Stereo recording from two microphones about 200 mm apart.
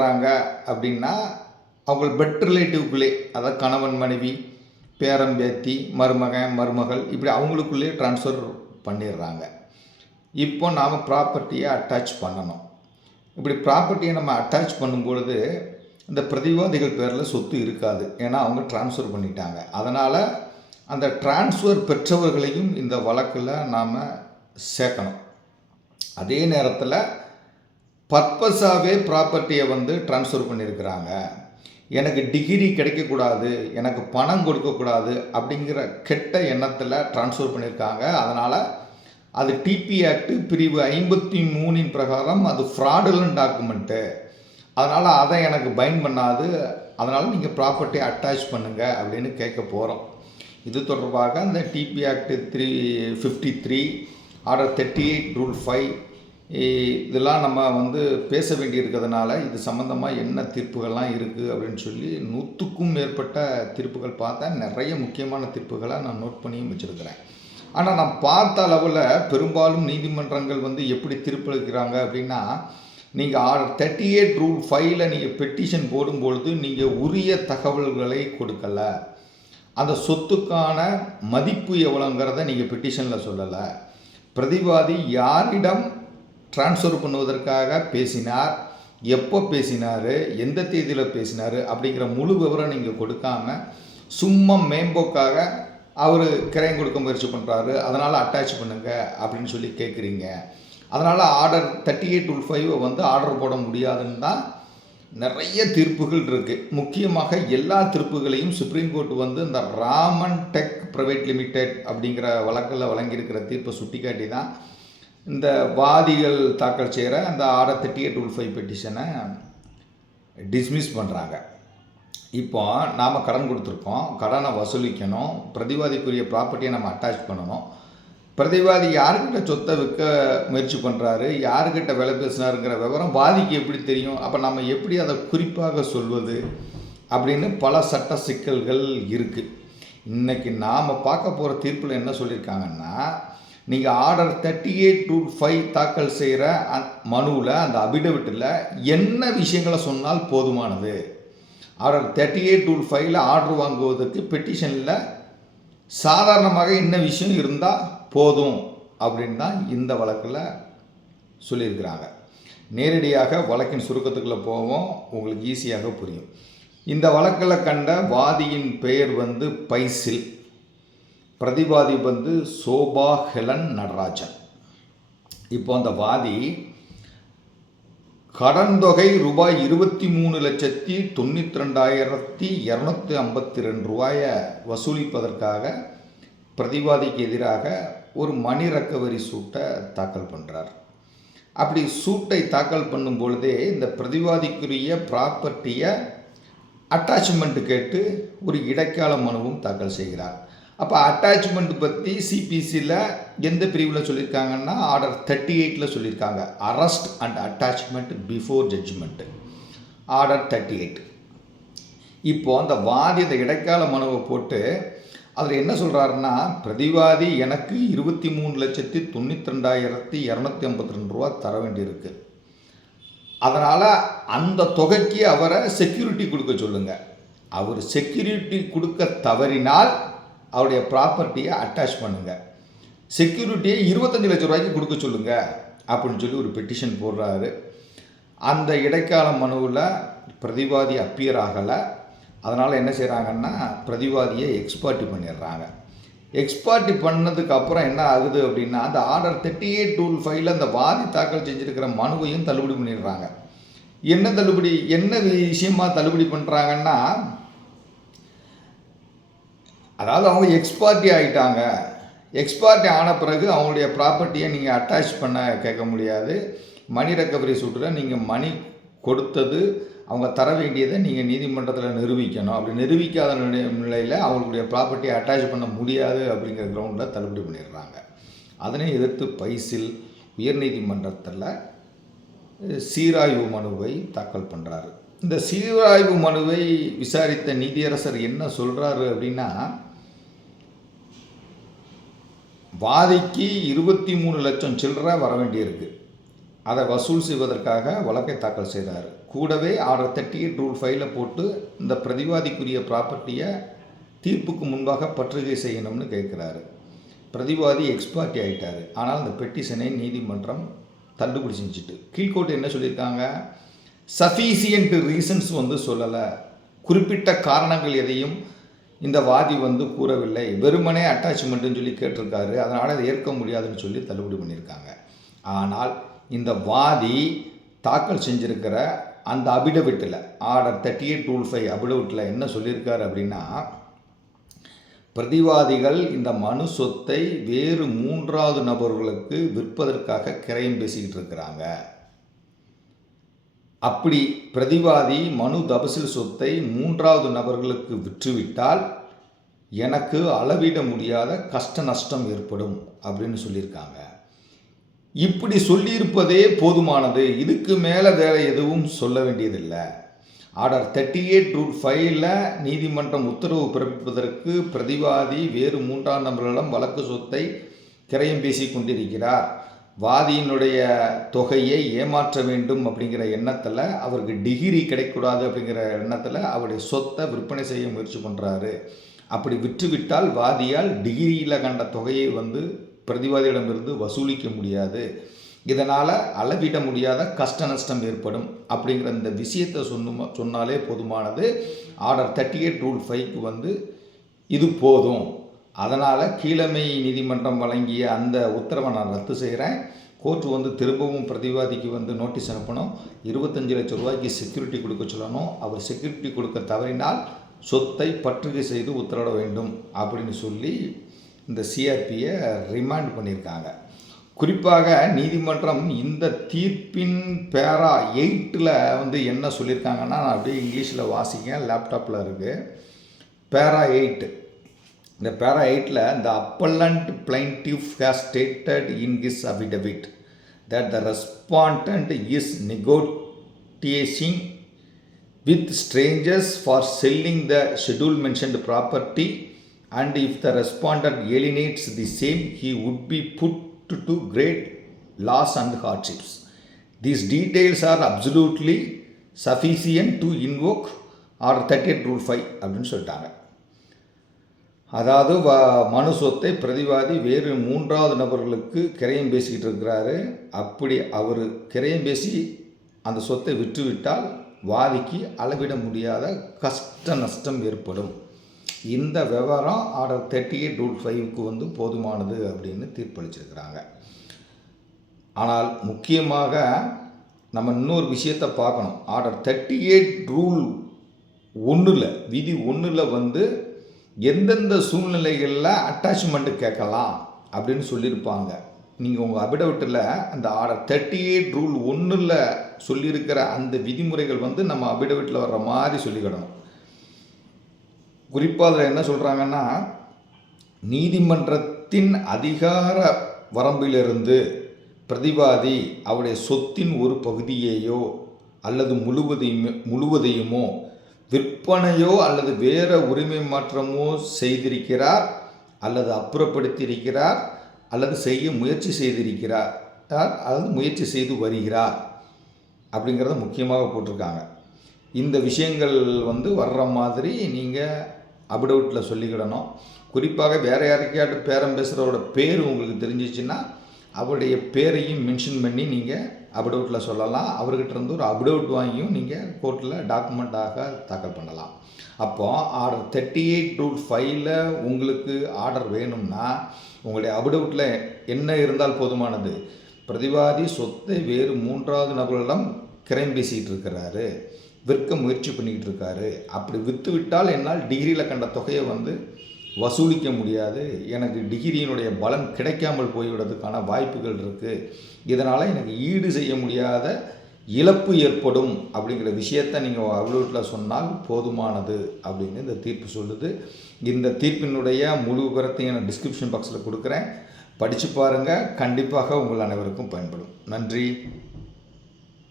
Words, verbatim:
அப்படின்னா அவங்க பெட் ரிலேட்டிவ்க்குள்ளே, அதாவது கணவன் மனைவி, பேரம்பேத்தி, மருமகன் மருமகள், இப்படி அவங்களுக்குள்ளே ட்ரான்ஸ்ஃபர் பண்ணிடுறாங்க. இப்போ நாம் ப்ராப்பர்ட்டியை அட்டாச் பண்ணணும். இப்படி ப்ராப்பர்ட்டியை நம்ம அட்டாச் பண்ணும்பொழுது இந்த பிரதிவாதிகள் பேரில் சொத்து இருக்காது, ஏன்னா அவங்க ட்ரான்ஸ்ஃபர் பண்ணிட்டாங்க. அதனால் அந்த ட்ரான்ஸ்ஃபர் பெற்றவர்களையும் இந்த வழக்கில் நாம் சேர்க்கணும். அதே நேரத்தில் பர்பஸாகவே ப்ராப்பர்ட்டியை வந்து ட்ரான்ஸ்ஃபர் பண்ணியிருக்கிறாங்க, எனக்கு டிகிரி கிடைக்கக்கூடாது, எனக்கு பணம் கொடுக்கக்கூடாது அப்படிங்கிற கெட்ட எண்ணத்தில் ட்ரான்ஸ்ஃபர் பண்ணியிருக்காங்க. அதனால் அது டிபி ஆக்ட் பிரிவு ஐம்பத்தி மூணின் பிரகாரம் அது ஃப்ராடுலன்ட் டாக்குமெண்ட்டு, அதனால் அதை எனக்கு பைண்ட் பண்ணாது, அதனால் நீங்கள் ப்ராப்பர்ட்டியை அட்டாச் பண்ணுங்கள் அப்படின்னு கேட்க போகிறோம். இது தொடர்பாக அந்த DP act three fifty three order thirty eight rule five இதெல்லாம் நம்ம வந்து பேச வேண்டியிருக்கிறதுனால இது சம்மந்தமாக என்ன தீர்ப்புகள்லாம் இருக்குது அப்படின்னு சொல்லி நூற்றுக்கும் மேற்பட்ட தீர்ப்புகள் பார்த்தேன். நிறைய முக்கியமான தீர்ப்புகளை நான் நோட் பண்ணியும் வச்சுருக்கிறேன். ஆனால் நான் பார்த்த அளவில் பெரும்பாலும் நீதிமன்றங்கள் வந்து எப்படி தீர்ப்பளிக்கிறாங்க அப்படின்னா, நீங்கள் ஆர்டர் தேர்ட்டி எயிட் ரூல் ஃபைவ்ல நீங்கள் பெட்டிஷன் போடும்பொழுது நீங்கள் உரிய தகவல்களை கொடுக்கலை, அந்த சொத்துக்கான மதிப்பு எவ்வளோங்கிறத நீங்கள் பெட்டிஷனில் சொல்லலை, பிரதிவாதி யாரிடம் ட்ரான்ஸ்ஃபர் பண்ணுவதற்காக பேசினார், எப்போ பேசினார், எந்த தேதியில் பேசினார் அப்படிங்கிற முழு விவரம் நீங்கள் கொடுக்காம சும்மா மேம்போக்காக அவர் கிரையம் கொடுக்க முயற்சி பண்ணுறாரு, அதனால் அட்டாச் பண்ணுங்கள் அப்படின்னு சொல்லி கேட்குறீங்க. அதனால் ஆர்டர் தேர்ட்டி எயிட் ரூல் ஃபைவை வந்து ஆர்டர் போட முடியாதுன்னு தான் நிறைய தீர்ப்புகள் இருக்குது. முக்கியமாக எல்லா தீர்ப்புகளையும் சுப்ரீம் கோர்ட் வந்து இந்த ராமன் டெக் ப்ரைவேட் லிமிடெட் அப்படிங்கிற வழக்கில் வழங்கியிருக்கிற தீர்ப்பை சுட்டிக்காட்டி தான் இந்த வாதிகள் தாக்கல் செய்கிற அந்த order thirty eight rule five பெட்டிஷனை dismiss பண்ணுறாங்க. இப்போ நாம் கடன் கொடுத்துருக்கோம், கடனை வசூலிக்கணும், பிரதிவாதிக்குரிய ப்ராப்பர்ட்டியை நம்ம அட்டாச் பண்ணணும். பிரதிவாதி யாருக்கிட்ட சொத்தை விற்க முயற்சி பண்ணுறாரு, யாருக்கிட்ட விலை பேசினாருங்கிற விவரம் வாதிக்கு எப்படி தெரியும்? அப்போ நம்ம எப்படி அதை குறிப்பாக சொல்வது அப்படின்னு பல சட்ட சிக்கல்கள் இருக்குது. இன்றைக்கி நாம் பார்க்க போகிற தீர்ப்பில் என்ன சொல்லியிருக்காங்கன்னா, நீங்கள் order thirty eight rule five தாக்கல் செய்கிற அந் மனுவில் அந்த அபிடவிட்டில் என்ன விஷயங்களை சொன்னால் போதுமானது. ஆர்டர் தேர்ட்டி எயிட் ரூல் ஃபைவ்ல ஆர்டர் வாங்குவதற்கு பெட்டிஷனில் சாதாரணமாக என்ன விஷயம் இருந்தால் போதும் அப்படின்னு தான் இந்த வழக்கில் சொல்லியிருக்கிறாங்க. நேரடியாக வழக்கின் சுருக்கத்துக்குள்ளே போவோம், உங்களுக்கு ஈஸியாக புரியும். இந்த வழக்கில் கண்ட வாதியின் பெயர் வந்து பைசில், பிரதிவாதி வந்து சோபா ஹெலன் நடராஜன். இப்போ அந்த வாதி கடன் தொகை ரூபாய் இருபத்தி மூணு லட்சத்தி தொண்ணூற்றி ரெண்டாயிரத்தி இரநூத்தி ஐம்பத்தி ரெண்டு ரூபாயை வசூலிப்பதற்காக பிரதிவாதிக்கு எதிராக ஒரு மணி ரெக்கவரி சூட்டை தாக்கல் பண்ணுறார். அப்படி சூட்டை தாக்கல் பண்ணும் பொழுதே இந்த பிரதிவாதிக்குரிய ப்ராப்பர்ட்டியை அட்டாச்மெண்ட்டு கேட்டு ஒரு இடைக்கால மனுவும் தாக்கல் செய்கிறார். அப்போ அட்டாச்மெண்ட் பற்றி சிபிசியில் எந்த பிரிவில் சொல்லியிருக்காங்கன்னா ஆர்டர் தேர்ட்டி எயிட்டில் சொல்லியிருக்காங்க, arrest and attachment before judgement, order thirty eight. இப்போது அந்த வாதி அந்த இடைக்கால மனுவை போட்டு அதில் என்ன சொல்கிறாருன்னா, பிரதிவாதி எனக்கு இருபத்தி மூணு லட்சத்தி தொண்ணூற்றி ரெண்டாயிரத்தி இரநூத்தி ஐம்பத்தி ரெண்டு ரூபா தர வேண்டியிருக்கு, அதனால் அந்த தொகைக்கு அவரை செக்யூரிட்டி கொடுக்க சொல்லுங்கள், அவர் செக்யூரிட்டி கொடுக்க தவறினால் அவருடைய ப்ராப்பர்ட்டியை அட்டாச் பண்ணுங்கள், செக்யூரிட்டியை இருபத்தஞ்சி லட்சம் ரூபாய்க்கு கொடுக்க சொல்லுங்கள் அப்படின்னு சொல்லி ஒரு பெட்டிஷன் போடுறாரு. அந்த இடைக்கால மனுவில் பிரதிவாதி அப்பியர் ஆகலை. அதனால் என்ன செய்கிறாங்கன்னா பிரதிவாதியை எக்ஸ்பார்ட்டி பண்ணிடுறாங்க. எக்ஸ்பார்ட்டி பண்ணதுக்கு அப்புறம் என்ன ஆகுது அப்படின்னா, அந்த ஆர்டர் தேர்ட்டி எயிட் ரூல் ஃபைவ்ல அந்த வாதி தாக்கல் செஞ்சுருக்கிற மனுவையும் தள்ளுபடி பண்ணிடுறாங்க. என்ன தள்ளுபடி, என்ன விஷயமா தள்ளுபடி பண்ணுறாங்கன்னா, அதாவது அவங்க எக்ஸ்பார்ட்டி ஆகிட்டாங்க, எக்ஸ்பார்ட்டி ஆன பிறகு அவங்களுடைய ப்ராப்பர்ட்டியை நீங்கள் அட்டாச் பண்ண கேட்க முடியாது, மணி ரெக்கவரி சூட்டில் நீங்கள் மணி கொடுத்தது அவங்க தர வேண்டியதை நீங்கள் நீதிமன்றத்தில் நிரூபிக்கணும். அப்படி நிரூபிக்காத நிலையில் அவங்களுடைய ப்ராப்பர்ட்டியை அட்டாச் பண்ண முடியாது அப்படிங்கிற கிரவுண்டில் தள்ளுபடி பண்ணிடுறாங்க. அதனை எதிர்த்து பைசில் உயர்நீதிமன்றத்தில் சீராய்வு மனுவை தாக்கல் பண்ணுறாரு. இந்த சீராய்வு மனுவை விசாரித்த நீதியரசர் என்ன சொல்கிறாரு அப்படின்னா, வாதிக்கு இருபத்தி மூணு லட்சம் சில்லறை வர வேண்டியிருக்கு. அதை வசூல் செய்வதற்காக வழக்கை தாக்கல் செய்தார். கூடவே ஆர்டர் தேர்ட்டி எயிட் ரூல் ஃபைலில் போட்டு இந்த பிரதிவாதிக்குரிய ப்ராப்பர்ட்டியை தீர்ப்புக்கு முன்பாக பற்றுகை செய்யணும்னு கேட்குறாரு. பிரதிவாதி எக்ஸ்பார்ட்டி ஆகிட்டார். ஆனால் அந்த பெட்டிஷனை நீதிமன்றம் தள்ளுபடி செஞ்சுட்டு கீழ்கோர்ட்டு என்ன சொல்லியிருக்காங்க, சஃபிஷியன்ட் ரீசன்ஸ் வந்து சொல்லலை, குறிப்பிட்ட காரணங்கள் எதையும் இந்த வாதி வந்து கூறவில்லை, வெறுமனே அட்டாச்மெண்ட்டுன்னு சொல்லி கேட்டிருக்காரு, அதனால் அதை ஏற்க முடியாதுன்னு சொல்லி தள்ளுபடி பண்ணியிருக்காங்க. ஆனால் இந்த வாதி தாக்கல் செஞ்சுருக்கிற அந்த அபிடவிட்டில் order thirty eight rule five அபிடவிட்டில் என்ன சொல்லியிருக்காரு அப்படின்னா, பிரதிவாதிகள் இந்த மனு சொத்தை வேறு மூன்றாவது நபர்களுக்கு விற்பதற்காக கிரயம் பேசிக்கிட்டு இருக்கிறாங்க. அப்படி பிரதிவாதி மனு தபசில் சொத்தை மூன்றாவது நபர்களுக்கு விற்றுவிட்டால் எனக்கு அளவிட முடியாத கஷ்ட நஷ்டம் ஏற்படும் அப்படின்னு சொல்லியிருக்காங்க. இப்படி சொல்லியிருப்பதே போதுமானது, இதுக்கு மேலே வேறு எதுவும் சொல்ல வேண்டியதில்லை. ஆர்டர் தேர்ட்டி எயிட் ரூல் ஃபைவ்ல நீதிமன்றம் உத்தரவு பிறப்பிப்பதற்கு பிரதிவாதி வேறு மூன்றாம் நபர்களிடம் வழக்கு சொத்தை கிரயம் பேசி கொண்டிருக்கிறார். வாதியினுடைய தொகையை ஏமாற்ற வேண்டும் அப்படிங்கிற எண்ணத்தில், அவருக்கு டிகிரி கிடைக்கூடாது அப்படிங்கிற எண்ணத்தில் அவருடைய சொத்தை விற்பனை செய்ய முயற்சி பண்ணுறாரு. அப்படி விற்றுவிட்டால் வாதியால் டிகிரியில் கண்ட தொகையை வந்து பிரதிவாதியிடமிருந்து வசூலிக்க முடியாது, இதனால் அளவிட முடியாத கஷ்ட நஷ்டம் ஏற்படும் அப்படிங்கிற இந்த விஷயத்தை சொன்ன சொன்னாலே போதுமானது. ஆர்டர் தேர்ட்டி எயிட் ரூல் ஃபைவ்க்கு வந்து இது போதும். அதனால் கீழமை நீதிமன்றம் வழங்கிய அந்த உத்தரவை நான் ரத்து செய்கிறேன். கோர்ட்டு வந்து திரும்பவும் பிரதிவாதிக்கு வந்து நோட்டீஸ் அனுப்பணும், இருபத்தஞ்சி லட்சம் ரூபாய்க்கு செக்யூரிட்டி கொடுக்க சொல்லணும். அவர் செக்யூரிட்டி கொடுக்க தவறினால் சொத்தை பற்றுகை செய்து உத்தரவிட வேண்டும் அப்படின்னு சொல்லி இந்த சிஆர்பியை ரிமாண்ட் பண்ணியிருக்காங்க. குறிப்பாக நீதிமன்றம் இந்த தீர்ப்பின் பேரா எயிட்டில் வந்து என்ன சொல்லியிருக்காங்கன்னா, நான் அப்படியே இங்கிலீஷில் வாசிக்கேன், லேப்டாப்பில் இருக்குது. பேரா எயிட், இந்த பேரா எயிட்டில் the appellant plaintiff has stated in his affidavit that the respondent is negotiating with strangers for selling the schedule mentioned property, and if the respondent alienates the same, he would be put to great loss and hardships. These details are absolutely sufficient to invoke Order thirty eight rule five அப்படின்னு சொல்லிட்டாங்க. அதாவது மனு சொத்தை பிரதிவாதி வேறு மூன்றாவது நபர்களுக்கு கிரயம் பேசிக்கிட்டு இருக்கிறாரு. அப்படி அவர் கிரயம் பேசி அந்த சொத்தை விற்றுவிட்டால் வாதிக்கு அளவிட முடியாத கஷ்ட நஷ்டம் ஏற்படும். இந்த விவரம் ஆர்டர் தேர்ட்டி எயிட் ரூல் ஃபைவ்க்கு வந்து போதுமானது அப்படின்னு தீர்ப்பளிச்சிருக்கிறாங்க. ஆனால் முக்கியமாக நம்ம இன்னொரு விஷயத்தை பார்க்கணும். ஆர்டர் தேர்ட்டி எயிட் ரூல் ஒன்றில் விதி ஒன்றில் வந்து எந்தெந்த சூழ்நிலைகளில் அட்டாச்மெண்ட்டு கேட்கலாம் அப்படின்னு சொல்லியிருப்பாங்க. நீங்கள் உங்கள் அபிடவிட்டில் அந்த ஆர்டர் தேர்ட்டி எயிட் ரூல் ஒன்றில் சொல்லியிருக்கிற அந்த விதிமுறைகள் வந்து நம்ம அபிடவிட்டில் வர்ற மாதிரி சொல்லிக்கிடணும். குறிப்பாக அதில் என்ன சொல்கிறாங்கன்னா, நீதிமன்றத்தின் அதிகார வரம்பிலிருந்து பிரதிவாதி அவருடைய சொத்தின் ஒரு பகுதியையோ அல்லது முழுவதையுமே முழுவதையுமோ விற்பனையோ அல்லது வேறு உரிமை மாற்றமோ செய்திருக்கிறார் அல்லது அப்புறப்படுத்தியிருக்கிறார் அல்லது செய்ய முயற்சி செய்திருக்கிறார் அல்லது முயற்சி செய்து வருகிறார் அப்படிங்கிறத முக்கியமாக போட்டிருக்காங்க. இந்த விஷயங்கள் வந்து வர்ற மாதிரி நீங்கள் அபிடவிட்டில் சொல்லிக்கிடணும். குறிப்பாக வேறு யாருக்கையாட்டு பேரம் பேசுகிறவரோட பேர் உங்களுக்கு தெரிஞ்சிச்சுன்னா அவருடைய பேரையும் மென்ஷன் பண்ணி நீங்கள் அபிடவிட்டில் சொல்லலாம். அவர்கிட்ட இருந்து ஒரு அபிடவிட் வாங்கியும் நீங்கள் கோர்ட்டில் டாக்குமெண்ட்டாக தாக்கல் பண்ணலாம். அப்போது ஆர்டர் தேர்ட்டி எயிட் ரூல் ஃபைவ்ல உங்களுக்கு ஆர்டர் வேணும்னா உங்களுடைய அபிடவிட்டில் என்ன இருந்தால் போதுமானது, பிரதிவாதி சொத்தை வேறு மூன்றாவது நபர்களிடம் கிரயம் பேசிக்கிட்டு இருக்கிறாரு, விற்க முயற்சி பண்ணிக்கிட்டு இருக்காரு, அப்படி விற்று விட்டால் என்னால் டிகிரியில் கண்ட தொகையை வந்து வசூலிக்க முடியாது, எனக்கு டிகிரியினுடைய பலன் கிடைக்காமல் போய்விடுறதுக்கான வாய்ப்புகள் இருக்குது, இதனால் எனக்கு ஈடு செய்ய முடியாத இழப்பு ஏற்படும் அப்படிங்கிற விஷயத்தை நீங்கள் அபிடவிட்டில் சொன்னால் போதுமானது அப்படின்னு இந்த தீர்ப்பு சொல்லுது. இந்த தீர்ப்பினுடைய முழு விவரத்தையும் நான் டிஸ்கிரிப்ஷன் பாக்ஸில் கொடுக்குறேன், படித்து பாருங்கள். கண்டிப்பாக உங்கள் அனைவருக்கும் பயன்படும். நன்றி.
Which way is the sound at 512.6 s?
Centre (ahead or behind).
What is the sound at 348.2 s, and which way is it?
A man's voice, centre (ahead or behind).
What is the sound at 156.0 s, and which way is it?
Speech, centre (ahead or behind).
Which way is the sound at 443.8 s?
5° left (ahead or behind).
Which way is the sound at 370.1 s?
5° left (ahead or behind).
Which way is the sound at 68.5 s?
Centre (ahead or behind).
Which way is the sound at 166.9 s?
5° left (ahead or behind).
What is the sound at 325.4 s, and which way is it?
A man's voice, 5° left (ahead or behind).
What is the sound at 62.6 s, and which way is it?
Speech, 5° left (ahead or behind).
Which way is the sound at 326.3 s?
Centre (ahead or behind).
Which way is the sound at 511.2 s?
Centre (ahead or behind).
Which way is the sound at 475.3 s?
Centre (ahead or behind).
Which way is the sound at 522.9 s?
Centre (ahead or behind).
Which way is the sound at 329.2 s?
Centre (ahead or behind).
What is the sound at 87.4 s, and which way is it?
A man's voice, 5° left (ahead or behind).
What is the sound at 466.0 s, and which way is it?
A man's voice, centre (ahead or behind).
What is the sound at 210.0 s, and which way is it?
A man's voice, centre (ahead or behind).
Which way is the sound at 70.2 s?
Centre (ahead or behind).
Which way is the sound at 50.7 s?
5° left (ahead or behind).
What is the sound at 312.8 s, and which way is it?
A man's voice, centre (ahead or behind).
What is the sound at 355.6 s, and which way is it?
A man's voice, centre (ahead or behind).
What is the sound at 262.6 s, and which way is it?
A man's voice, centre (ahead or behind).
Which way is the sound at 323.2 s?
25° right (ahead or behind).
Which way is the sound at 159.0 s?
Centre (ahead or behind).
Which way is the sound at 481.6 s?
Centre (ahead or behind).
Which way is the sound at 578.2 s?
Centre (ahead or behind).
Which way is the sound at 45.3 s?
Centre (ahead or behind).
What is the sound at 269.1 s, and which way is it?
Speech, 30° right (ahead or behind).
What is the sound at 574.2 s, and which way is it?
A man's voice, centre (ahead or behind).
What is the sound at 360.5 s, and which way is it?
A man's voice, centre (ahead or behind).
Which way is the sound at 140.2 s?
Centre (ahead or behind).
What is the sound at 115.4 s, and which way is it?
A man's voice, centre (ahead or behind).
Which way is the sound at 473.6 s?
Centre (ahead or behind).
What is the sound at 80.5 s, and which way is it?
A man's voice, centre (ahead or behind).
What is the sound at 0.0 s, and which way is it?
A man's voice, 5° left (ahead or behind).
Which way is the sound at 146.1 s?
Centre (ahead or behind).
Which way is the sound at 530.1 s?
5° left (ahead or behind).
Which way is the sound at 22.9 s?
Centre (ahead or behind).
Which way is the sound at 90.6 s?
Centre (ahead or behind).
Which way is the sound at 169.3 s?
5° left (ahead or behind).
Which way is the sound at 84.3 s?
5° left (ahead or behind).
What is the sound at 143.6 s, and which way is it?
Speech, centre (ahead or behind).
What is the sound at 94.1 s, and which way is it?
A man's voice, centre (ahead or behind).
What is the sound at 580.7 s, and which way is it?
A man's voice, centre (ahead or behind).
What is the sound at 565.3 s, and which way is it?
A man's voice, centre (ahead or behind).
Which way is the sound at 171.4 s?
5° left (ahead or behind).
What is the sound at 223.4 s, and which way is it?
A man's voice, centre (ahead or behind).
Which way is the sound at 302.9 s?
Centre (ahead or behind).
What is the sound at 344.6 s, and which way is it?
A man's voice, centre (ahead or behind).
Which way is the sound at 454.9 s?
5° left (ahead or behind).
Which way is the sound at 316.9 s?
Centre (ahead or behind).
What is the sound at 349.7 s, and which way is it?
A man's voice, centre (ahead or behind).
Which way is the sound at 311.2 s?
25° right (ahead or behind).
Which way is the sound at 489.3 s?
Centre (ahead or behind).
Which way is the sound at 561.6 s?
Centre (ahead or behind).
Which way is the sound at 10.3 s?
Centre (ahead or behind).